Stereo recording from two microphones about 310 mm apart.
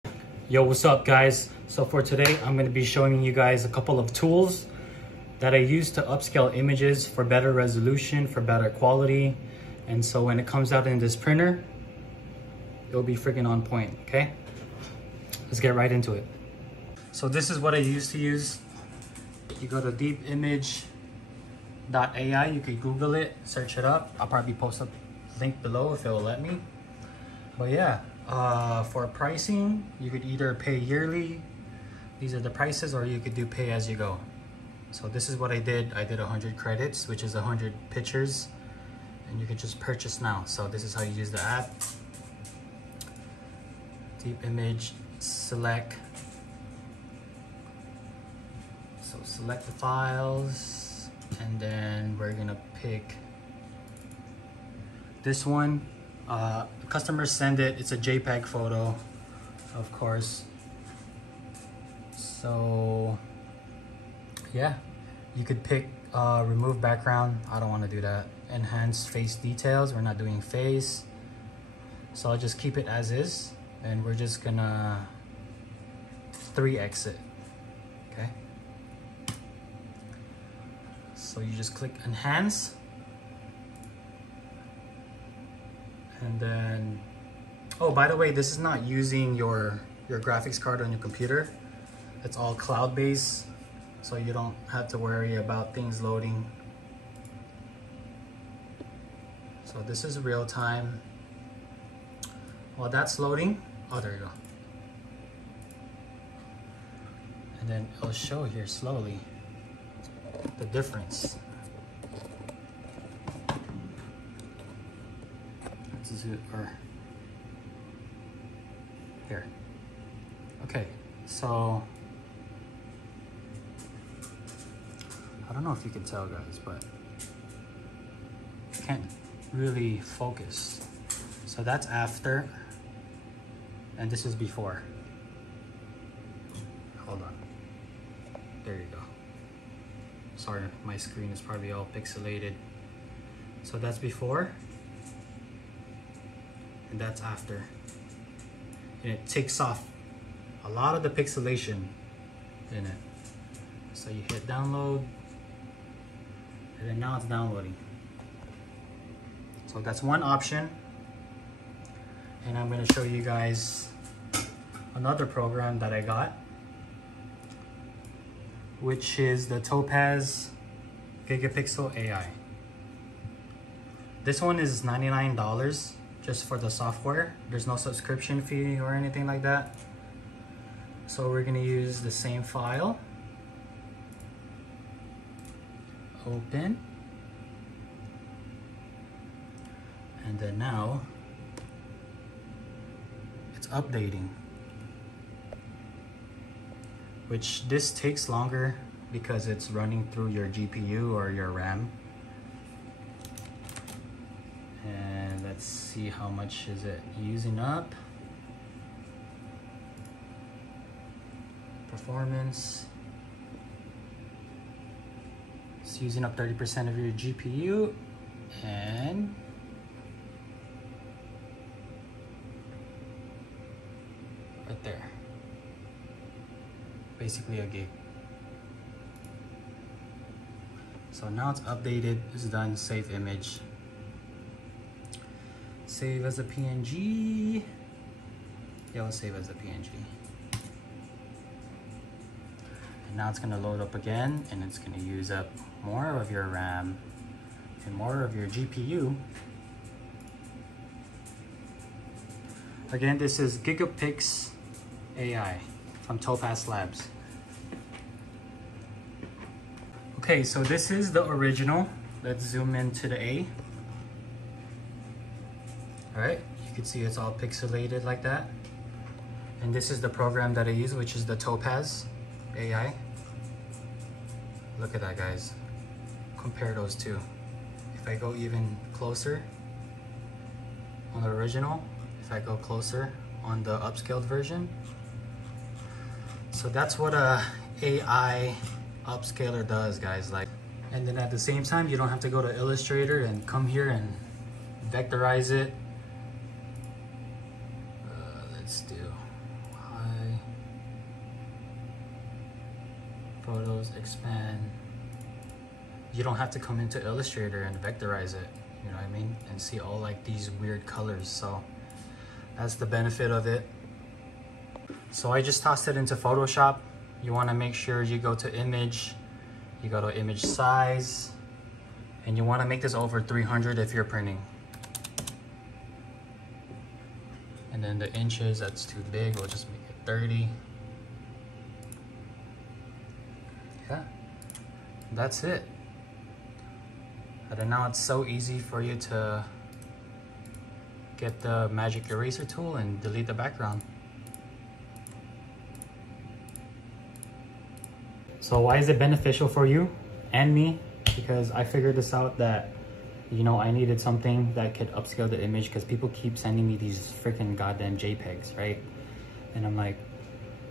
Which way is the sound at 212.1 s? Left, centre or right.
Centre.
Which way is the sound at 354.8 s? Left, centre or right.
Left.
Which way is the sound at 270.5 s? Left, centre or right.
Centre.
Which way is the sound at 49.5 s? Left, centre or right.
Centre.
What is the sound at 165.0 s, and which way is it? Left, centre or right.
Speech, centre.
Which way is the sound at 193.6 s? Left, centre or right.
Centre.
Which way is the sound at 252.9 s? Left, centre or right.
Centre.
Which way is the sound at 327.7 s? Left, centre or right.
Centre.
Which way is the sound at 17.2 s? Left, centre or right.
Centre.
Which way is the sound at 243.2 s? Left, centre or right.
Centre.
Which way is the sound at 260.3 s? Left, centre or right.
Centre.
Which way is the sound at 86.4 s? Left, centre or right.
Centre.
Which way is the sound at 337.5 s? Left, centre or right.
Centre.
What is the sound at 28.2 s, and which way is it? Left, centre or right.
Speech, centre.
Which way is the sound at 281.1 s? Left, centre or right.
Centre.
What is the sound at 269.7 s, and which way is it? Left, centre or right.
Speech, centre.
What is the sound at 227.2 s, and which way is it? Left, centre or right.
Speech, centre.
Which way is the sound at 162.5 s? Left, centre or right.
Centre.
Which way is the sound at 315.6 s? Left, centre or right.
Centre.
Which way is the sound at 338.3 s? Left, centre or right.
Centre.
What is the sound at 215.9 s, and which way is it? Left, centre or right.
Speech, centre.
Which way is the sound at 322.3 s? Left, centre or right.
Centre.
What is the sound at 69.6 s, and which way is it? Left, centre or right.
Speech, centre.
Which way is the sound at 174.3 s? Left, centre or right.
Centre.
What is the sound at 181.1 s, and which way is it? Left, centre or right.
Speech, centre.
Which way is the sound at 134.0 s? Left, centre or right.
Centre.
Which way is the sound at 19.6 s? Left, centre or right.
Centre.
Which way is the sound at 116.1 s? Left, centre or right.
Centre.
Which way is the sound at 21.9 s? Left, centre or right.
Centre.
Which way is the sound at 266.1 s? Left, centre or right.
Centre.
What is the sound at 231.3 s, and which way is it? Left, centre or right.
Speech, centre.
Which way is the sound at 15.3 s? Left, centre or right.
Centre.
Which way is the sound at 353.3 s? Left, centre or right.
Centre.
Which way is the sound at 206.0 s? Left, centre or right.
Centre.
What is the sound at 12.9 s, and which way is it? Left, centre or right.
Speech, centre.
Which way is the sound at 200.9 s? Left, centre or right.
Centre.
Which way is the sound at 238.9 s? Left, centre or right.
Centre.